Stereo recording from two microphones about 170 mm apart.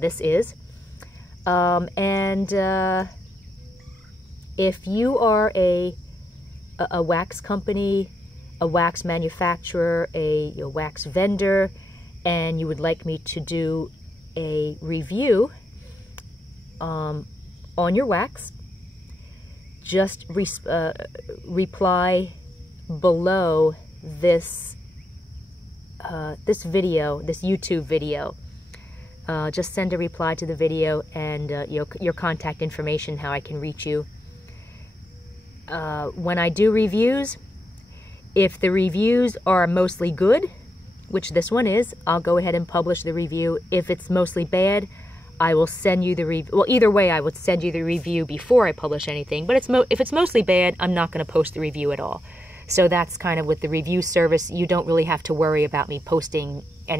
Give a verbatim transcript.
this is. Um, and uh, if you are a, a, a wax company, a wax manufacturer, a, a wax vendor, and you would like me to do a review um, on your wax, just re uh, reply below this uh, this video, this YouTube video. Uh, just send a reply to the video and uh, your, your contact information, how I can reach you. Uh, when I do reviews, if the reviews are mostly good, which this one is, I'll go ahead and publish the review. If it's mostly bad, I will send you the review. Well, either way, I would send you the review before I publish anything. But it's mo if it's mostly bad, I'm not going to post the review at all. So that's kind of with the review service. You don't really have to worry about me posting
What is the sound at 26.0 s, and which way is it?
Speech, 15° left (ahead or behind).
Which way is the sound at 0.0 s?
10° left (ahead or behind).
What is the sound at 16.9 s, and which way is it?
Speech, 20° left (ahead or behind).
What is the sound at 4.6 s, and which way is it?
Speech, 20° left (ahead or behind).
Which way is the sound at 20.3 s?
10° left (ahead or behind).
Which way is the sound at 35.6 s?
10° left (ahead or behind).